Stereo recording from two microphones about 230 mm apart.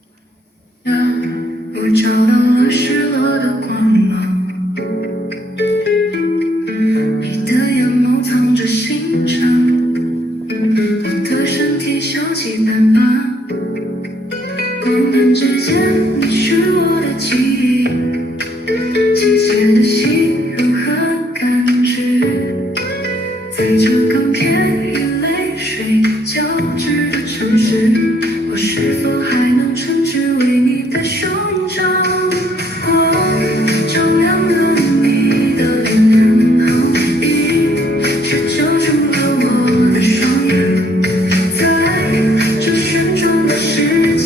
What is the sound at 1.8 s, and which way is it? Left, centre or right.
Music, left.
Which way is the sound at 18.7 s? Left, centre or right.
Left.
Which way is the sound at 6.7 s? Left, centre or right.
Left.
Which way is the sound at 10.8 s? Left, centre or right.
Left.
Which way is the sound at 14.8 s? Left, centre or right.
Left.